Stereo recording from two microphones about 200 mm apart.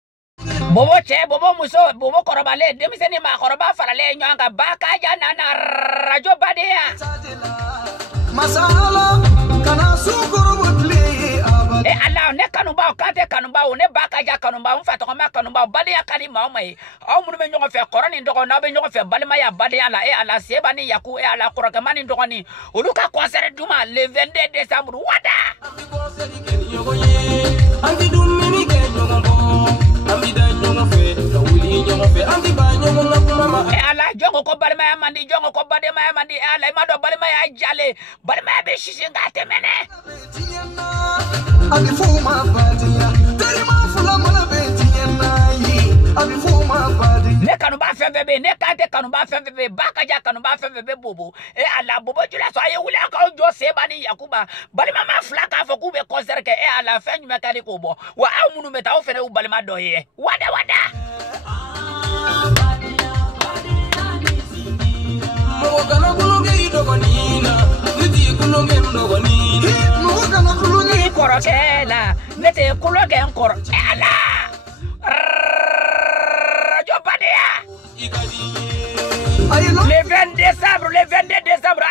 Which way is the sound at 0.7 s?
10° left (ahead or behind).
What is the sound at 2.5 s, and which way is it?
Speech, 10° left (ahead or behind).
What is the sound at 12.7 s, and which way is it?
Speech, 10° left (ahead or behind).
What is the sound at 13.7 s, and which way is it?
Speech, 10° left (ahead or behind).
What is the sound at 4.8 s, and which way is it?
Speech, 10° left (ahead or behind).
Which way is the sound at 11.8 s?
10° left (ahead or behind).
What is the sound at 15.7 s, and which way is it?
Speech, 10° left (ahead or behind).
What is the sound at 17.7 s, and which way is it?
Speech, 10° left (ahead or behind).